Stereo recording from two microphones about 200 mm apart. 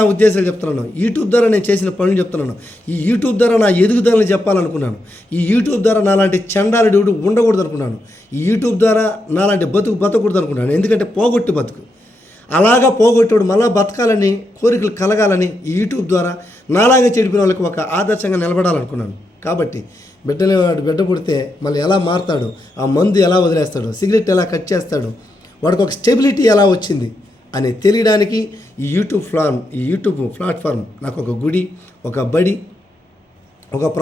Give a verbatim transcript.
ఉద్దేశాలు చెప్తున్నాను, యూట్యూబ్ ద్వారా నేను చేసిన పనులు చెప్తున్నాను. ఈ యూట్యూబ్ ద్వారా నా ఎదుగుదలని చెప్పాలనుకున్నాను. ఈ యూట్యూబ్ ద్వారా నాలాంటి చండాలుడు ఉండకూడదు అనుకున్నాను. ఈ యూట్యూబ్ ద్వారా నాలాంటి బతుకు బతకూడదు అనుకున్నాను. ఎందుకంటే పోగొట్టి బతుకు, అలాగా పోగొట్టేవాడు మళ్ళా బతకాలని, కోరికలు కలగాలని ఈ యూట్యూబ్ ద్వారా నాలాగా చెడిపోయిన వాళ్ళకి ఒక ఆదర్శంగా నిలబడాలనుకున్నాను. కాబట్టి బిడ్డని వాడు బిడ్డ పుడితే మళ్ళీ ఎలా మారుతాడు, ఆ మందు ఎలా వదిలేస్తాడు, సిగరెట్ ఎలా కట్ చేస్తాడు, వాడికి ఒక స్టెబిలిటీ ఎలా వచ్చింది అని తెలియడానికి ఈ యూట్యూబ్ ప్లాన్ ఈ యూట్యూబ్ ప్లాట్ఫామ్ నాకు ఒక గుడి, ఒక బడి, ఒక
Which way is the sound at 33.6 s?
15° left (ahead or behind).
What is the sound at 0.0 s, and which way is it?
A man's voice, 10° left (ahead or behind).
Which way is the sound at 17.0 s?
15° left (ahead or behind).